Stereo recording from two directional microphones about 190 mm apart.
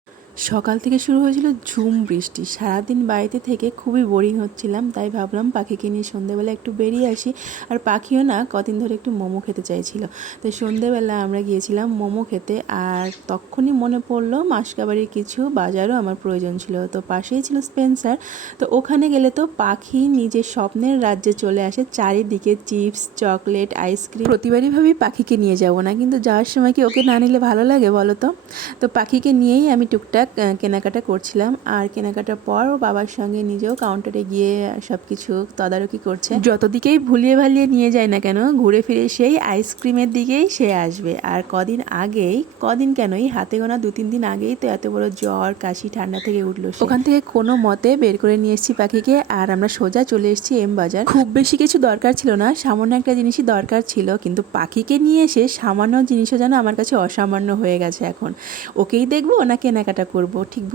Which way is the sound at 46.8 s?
55° right (ahead or behind).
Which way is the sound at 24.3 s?
55° right (ahead or behind).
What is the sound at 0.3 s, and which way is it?
Speech, 45° right (ahead or behind).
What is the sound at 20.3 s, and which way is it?
Speech, 40° right (ahead or behind).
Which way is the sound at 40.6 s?
40° right (ahead or behind).